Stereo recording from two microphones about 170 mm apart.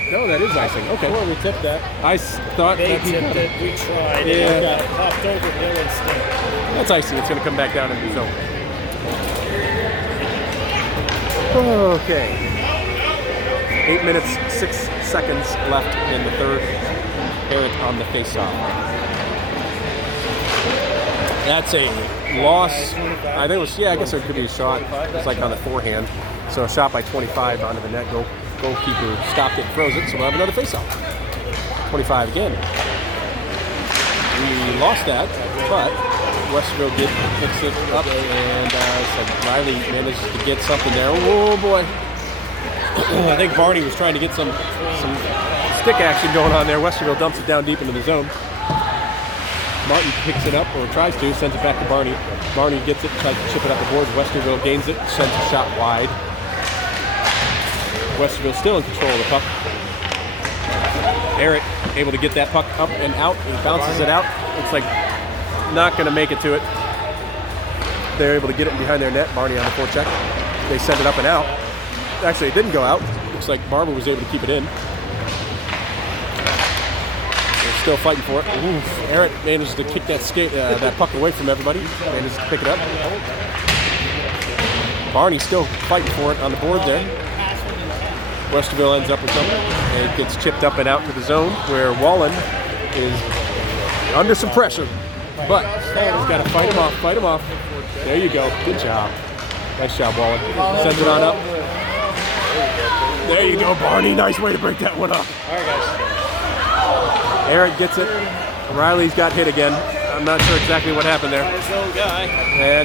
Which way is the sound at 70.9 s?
20° right (ahead or behind).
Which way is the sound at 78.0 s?
35° right (ahead or behind).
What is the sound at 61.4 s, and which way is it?
Speech, 50° left (ahead or behind).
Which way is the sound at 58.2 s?
40° left (ahead or behind).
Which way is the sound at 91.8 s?
15° left (ahead or behind).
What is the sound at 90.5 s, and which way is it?
Speech, 15° right (ahead or behind).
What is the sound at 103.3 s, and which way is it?
Speech, 30° left (ahead or behind).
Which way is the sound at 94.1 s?
20° left (ahead or behind).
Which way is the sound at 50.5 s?
40° left (ahead or behind).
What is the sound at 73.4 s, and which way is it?
Speech, 35° right (ahead or behind).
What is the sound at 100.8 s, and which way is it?
Speech, 25° left (ahead or behind).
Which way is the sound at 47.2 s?
20° left (ahead or behind).